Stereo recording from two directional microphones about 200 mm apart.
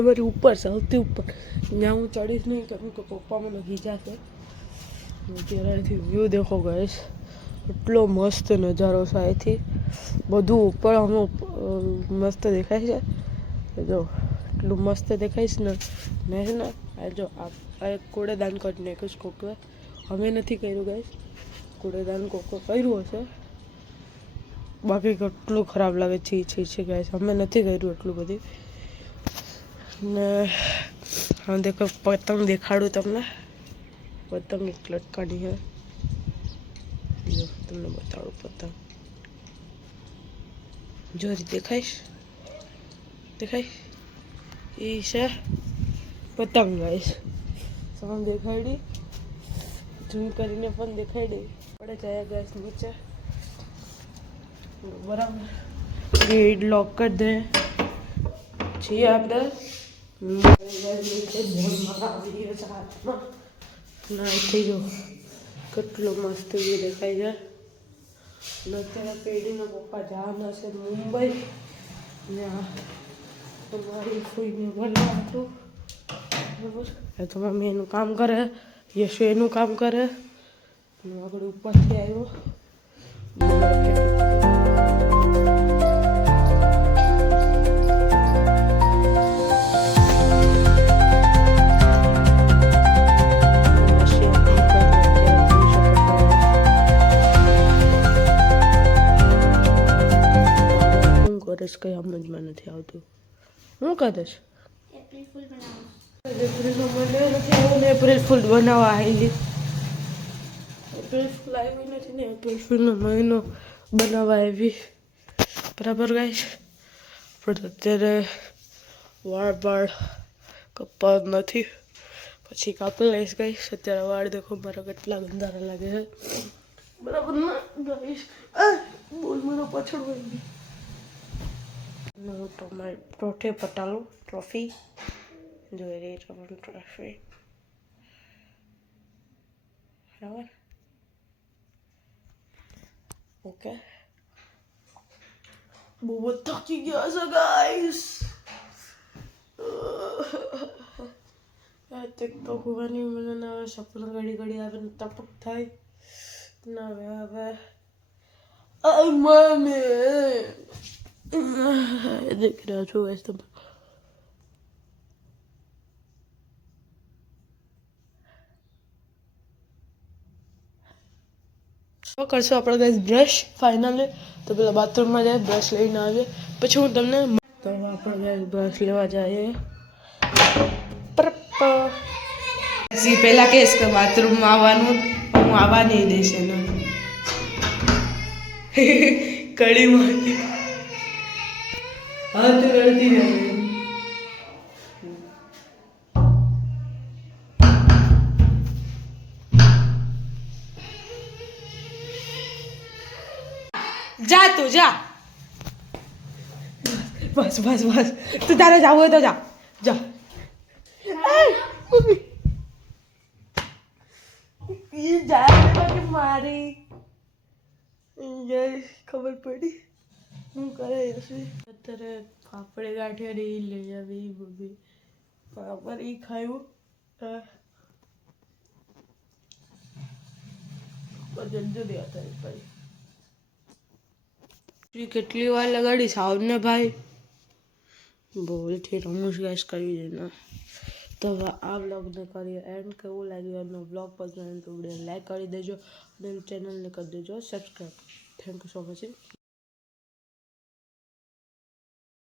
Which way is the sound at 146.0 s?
5° left (ahead or behind).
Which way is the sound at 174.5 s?
10° left (ahead or behind).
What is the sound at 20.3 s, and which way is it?
Speech, 50° right (ahead or behind).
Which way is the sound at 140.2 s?
5° left (ahead or behind).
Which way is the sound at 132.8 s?
5° left (ahead or behind).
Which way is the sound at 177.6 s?
45° right (ahead or behind).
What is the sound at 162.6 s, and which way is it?
Speech, 5° right (ahead or behind).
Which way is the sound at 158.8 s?
Centre (ahead or behind).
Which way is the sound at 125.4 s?
50° right (ahead or behind).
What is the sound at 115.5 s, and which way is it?
Speech, centre (ahead or behind).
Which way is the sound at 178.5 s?
15° left (ahead or behind).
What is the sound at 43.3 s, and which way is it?
Speech, centre (ahead or behind).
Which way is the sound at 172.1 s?
10° right (ahead or behind).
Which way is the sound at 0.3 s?
25° right (ahead or behind).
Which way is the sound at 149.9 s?
Centre (ahead or behind).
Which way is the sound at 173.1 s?
5° right (ahead or behind).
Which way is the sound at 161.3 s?
55° right (ahead or behind).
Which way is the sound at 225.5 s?
Centre (ahead or behind).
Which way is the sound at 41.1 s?
5° left (ahead or behind).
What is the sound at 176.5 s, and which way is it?
A woman's voice, centre (ahead or behind).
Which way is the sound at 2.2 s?
25° right (ahead or behind).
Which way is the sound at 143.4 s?
35° right (ahead or behind).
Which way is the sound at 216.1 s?
20° right (ahead or behind).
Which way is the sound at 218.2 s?
5° left (ahead or behind).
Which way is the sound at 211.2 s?
Centre (ahead or behind).